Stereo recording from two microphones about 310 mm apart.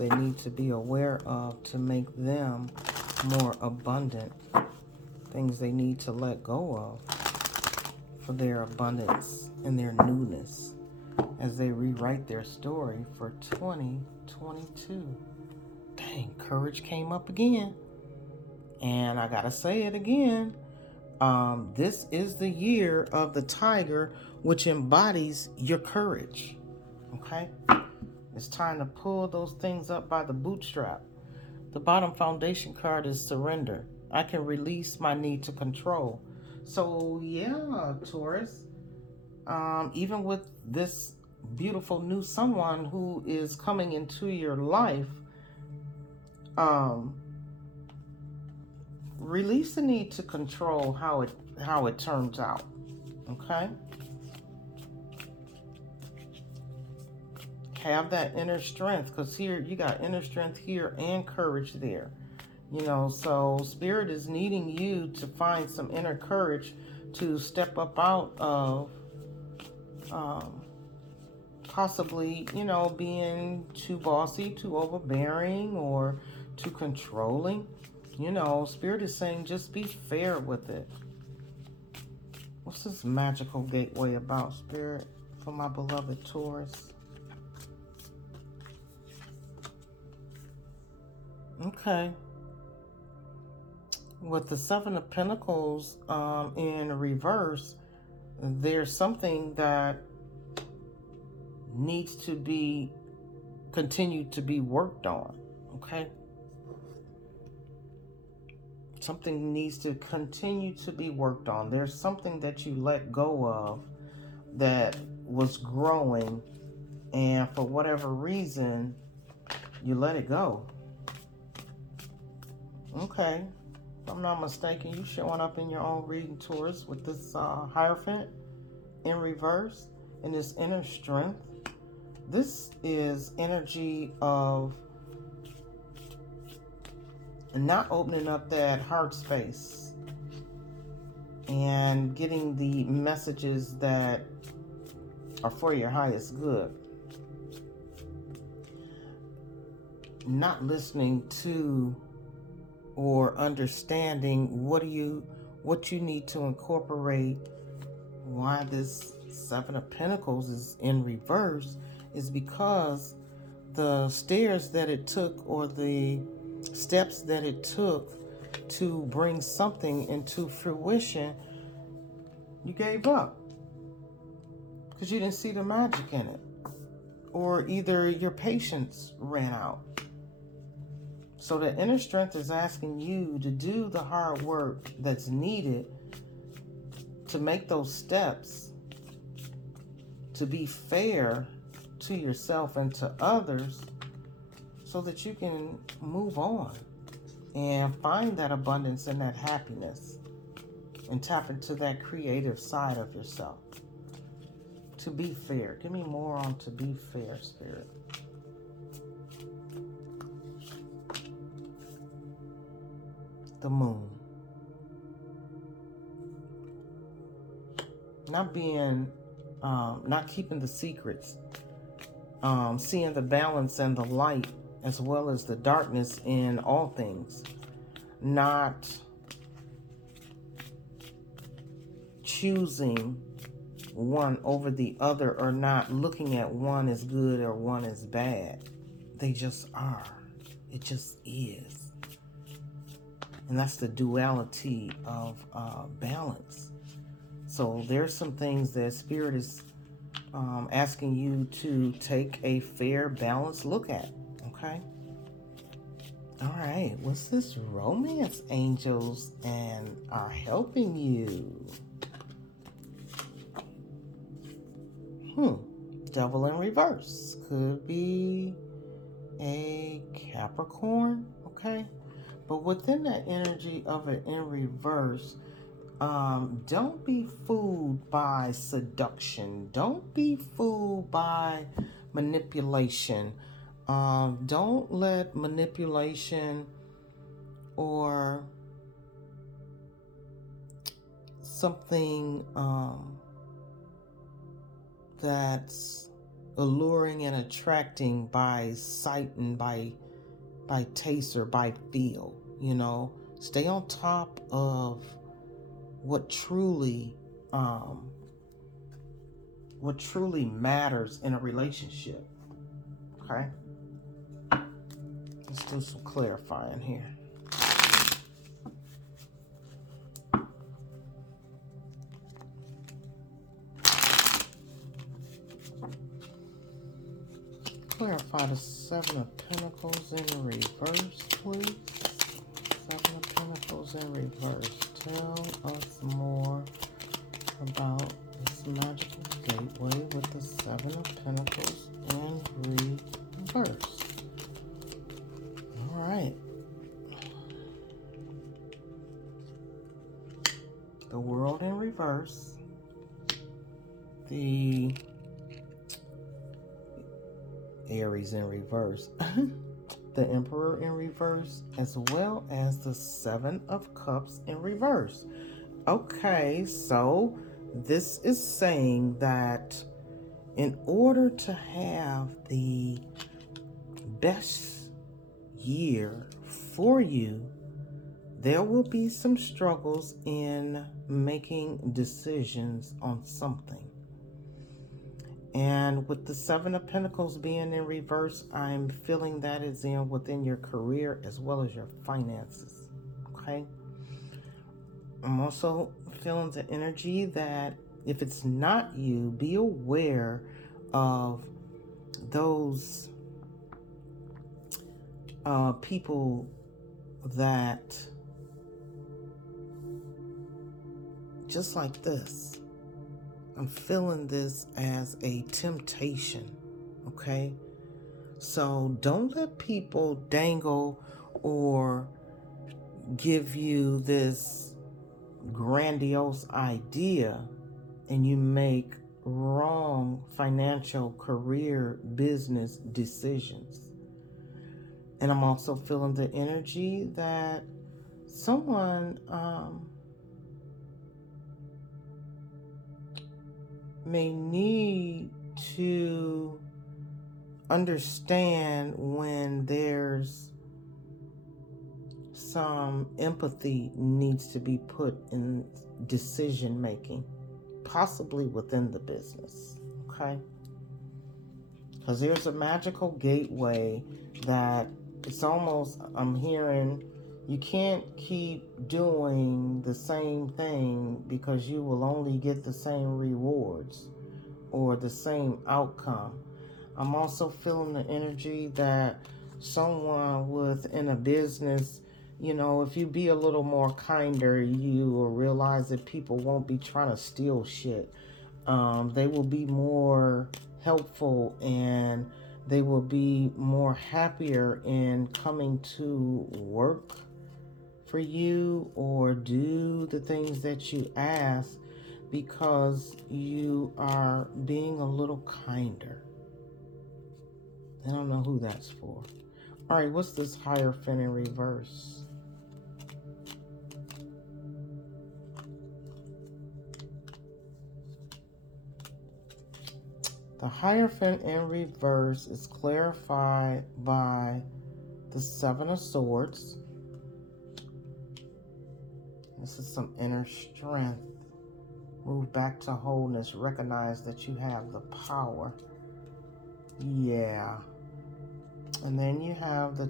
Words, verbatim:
they need to be aware of to make them more abundant. Things they need to let go of for their abundance and their newness as they rewrite their story for twenty twenty-two. Dang, courage came up again. And I gotta say it again. Um, this is the year of the tiger, which embodies your courage. Okay? It's time to pull those things up by the bootstrap. The bottom foundation card is surrender. I can release my need to control. So yeah, Taurus, um, even with this beautiful new someone who is coming into your life, um, release the need to control how it how it turns out. Okay? Have that inner strength, because here you got inner strength here and courage there. You know, so Spirit is needing you to find some inner courage to step up out of um, possibly, you know, being too bossy, too overbearing, or too controlling. You know, Spirit is saying just be fair with it. What's this magical gateway about, Spirit, for my beloved Taurus? Okay. With the Seven of Pentacles um, in reverse, there's something that needs to be continued to be worked on. Okay? Something needs to continue to be worked on. There's something that you let go of that was growing, and for whatever reason, you let it go. Okay. If I'm not mistaken, you showing up in your own reading, Taurus, with this uh, Hierophant in reverse and this inner strength. This is energy of not opening up that heart space and getting the messages that are for your highest good. Not listening to or understanding what do you what you need to incorporate. Why this Seven of Pentacles is in reverse is because the stairs that it took, or the steps that it took to bring something into fruition, you gave up because you didn't see the magic in it, or either your patience ran out. So the inner strength is asking you to do the hard work that's needed to make those steps, to be fair to yourself and to others, so that you can move on and find that abundance and that happiness and tap into that creative side of yourself. To be fair. Give me more on to be fair, Spirit. The Moon. Not being, um, not keeping the secrets. Um, seeing the balance and the light as well as the darkness in all things. Not choosing one over the other, or not looking at one as good or one as bad. They just are. It just is. And that's the duality of uh, balance. So there's some things that Spirit is um, asking you to take a fair, balanced look at. Okay? All right. What's this? Romance angels and are helping you. Hmm. Devil in reverse. Could be a Capricorn. Okay? But within that energy of it in reverse, um, don't be fooled by seduction. Don't be fooled by manipulation. Um, don't let manipulation or something um, that's alluring and attracting by sight and by by taste or by feel. You know, stay on top of what truly um, what truly matters in a relationship. Okay, let's do some clarifying here. Clarify the Seven of Pentacles in reverse, please. Seven of Pentacles in reverse. Tell us more about this magical gateway with the Seven of Pentacles in reverse. All right. The World in reverse. The Aries in reverse, the Emperor in reverse, as well as the Seven of Cups in reverse. Okay, so this is saying that in order to have the best year for you, there will be some struggles in making decisions on something. And with the Seven of Pentacles being in reverse, I'm feeling that is in within your career as well as your finances. Okay. I'm also feeling the energy that if it's not you, be aware of those uh, people that just like this. I'm feeling this as a temptation, okay? So don't let people dangle or give you this grandiose idea and you make wrong financial, career, business decisions. And I'm also feeling the energy that someone um, may need to understand when there's some empathy needs to be put in decision making, possibly within the business, okay? Because there's a magical gateway that it's almost, I'm hearing, you can't keep doing the same thing because you will only get the same rewards or the same outcome. I'm also feeling the energy that someone within a business, you know, if you be a little more kinder, you will realize that people won't be trying to steal shit. Um, they will be more helpful and they will be more happier in coming to work for you or do the things that you ask because you are being a little kinder. I don't know who that's for. All right, what's this Hierophant in reverse? The Hierophant in reverse is clarified by the Seven of Swords. This is some inner strength. Move back to wholeness. Recognize that you have the power. Yeah. And then you have the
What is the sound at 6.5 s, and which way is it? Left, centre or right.
Speech, centre.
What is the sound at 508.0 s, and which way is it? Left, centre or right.
Speech, centre.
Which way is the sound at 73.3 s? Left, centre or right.
Centre.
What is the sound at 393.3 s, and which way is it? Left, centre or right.
Music, centre.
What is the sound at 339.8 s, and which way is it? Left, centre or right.
Speech, centre.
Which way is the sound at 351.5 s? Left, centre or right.
Centre.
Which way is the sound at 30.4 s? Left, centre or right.
Centre.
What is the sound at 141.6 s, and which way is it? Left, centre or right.
Speech, centre.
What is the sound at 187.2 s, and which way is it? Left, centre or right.
Speech, centre.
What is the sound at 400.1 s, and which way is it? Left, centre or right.
Speech, left.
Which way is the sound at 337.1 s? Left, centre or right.
Centre.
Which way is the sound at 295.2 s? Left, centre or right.
Centre.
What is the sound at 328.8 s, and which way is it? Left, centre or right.
Speech, centre.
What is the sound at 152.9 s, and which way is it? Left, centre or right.
Speech, centre.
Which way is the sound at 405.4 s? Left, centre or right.
Centre.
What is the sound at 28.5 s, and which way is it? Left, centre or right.
Speech, centre.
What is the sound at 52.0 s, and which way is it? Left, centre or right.
Speech, centre.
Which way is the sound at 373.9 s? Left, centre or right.
Centre.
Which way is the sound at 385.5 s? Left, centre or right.
Centre.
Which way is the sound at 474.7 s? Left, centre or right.
Centre.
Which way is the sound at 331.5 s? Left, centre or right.
Centre.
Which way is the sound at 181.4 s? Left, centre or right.
Centre.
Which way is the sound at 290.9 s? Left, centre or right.
Centre.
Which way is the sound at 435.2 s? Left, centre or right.
Centre.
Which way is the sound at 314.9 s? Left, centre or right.
Centre.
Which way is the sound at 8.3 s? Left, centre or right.
Centre.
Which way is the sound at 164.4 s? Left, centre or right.
Centre.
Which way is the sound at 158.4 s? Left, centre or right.
Centre.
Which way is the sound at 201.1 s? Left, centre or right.
Centre.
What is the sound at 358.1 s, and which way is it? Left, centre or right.
Speech, centre.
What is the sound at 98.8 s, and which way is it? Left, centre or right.
Speech, centre.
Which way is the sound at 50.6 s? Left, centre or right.
Centre.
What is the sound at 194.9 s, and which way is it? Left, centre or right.
Speech, centre.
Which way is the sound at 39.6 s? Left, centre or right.
Centre.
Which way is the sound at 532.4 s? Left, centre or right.
Centre.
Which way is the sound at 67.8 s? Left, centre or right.
Centre.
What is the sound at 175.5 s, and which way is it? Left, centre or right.
Speech, centre.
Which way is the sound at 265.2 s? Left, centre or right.
Centre.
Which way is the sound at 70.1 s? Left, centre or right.
Centre.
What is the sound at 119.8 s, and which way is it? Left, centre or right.
Speech, centre.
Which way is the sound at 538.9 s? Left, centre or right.
Centre.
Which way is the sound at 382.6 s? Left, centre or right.
Left.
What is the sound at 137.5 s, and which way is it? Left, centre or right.
Speech, centre.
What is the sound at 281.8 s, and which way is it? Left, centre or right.
Speech, centre.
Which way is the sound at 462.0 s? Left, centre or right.
Centre.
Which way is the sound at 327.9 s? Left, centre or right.
Centre.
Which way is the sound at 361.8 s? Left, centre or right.
Centre.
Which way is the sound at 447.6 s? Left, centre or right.
Centre.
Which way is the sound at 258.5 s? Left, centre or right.
Centre.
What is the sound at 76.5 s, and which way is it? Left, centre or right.
Speech, centre.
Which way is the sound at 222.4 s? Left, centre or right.
Centre.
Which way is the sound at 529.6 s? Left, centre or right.
Centre.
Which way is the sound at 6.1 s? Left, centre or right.
Centre.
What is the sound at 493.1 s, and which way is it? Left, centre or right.
Speech, centre.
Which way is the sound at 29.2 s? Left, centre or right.
Centre.